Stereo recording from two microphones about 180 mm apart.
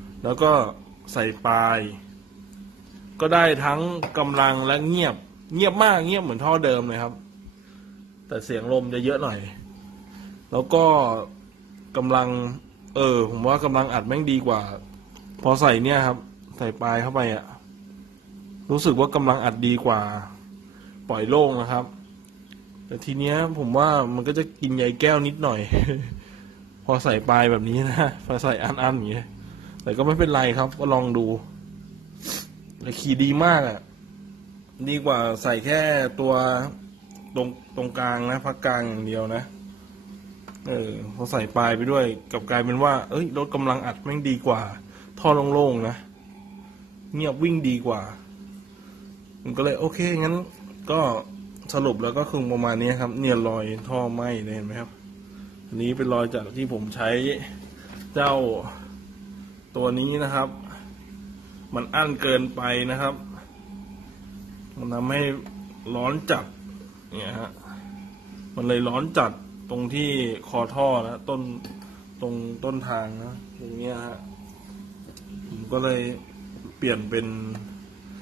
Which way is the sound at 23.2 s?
25° right (ahead or behind).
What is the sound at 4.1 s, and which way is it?
Speech, 20° right (ahead or behind).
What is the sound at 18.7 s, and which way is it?
Speech, 25° right (ahead or behind).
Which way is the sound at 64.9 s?
10° right (ahead or behind).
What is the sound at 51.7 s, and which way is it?
A man's voice, 15° right (ahead or behind).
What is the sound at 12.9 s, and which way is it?
A man's voice, 30° right (ahead or behind).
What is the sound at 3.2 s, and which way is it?
A man's voice, 5° right (ahead or behind).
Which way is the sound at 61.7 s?
15° right (ahead or behind).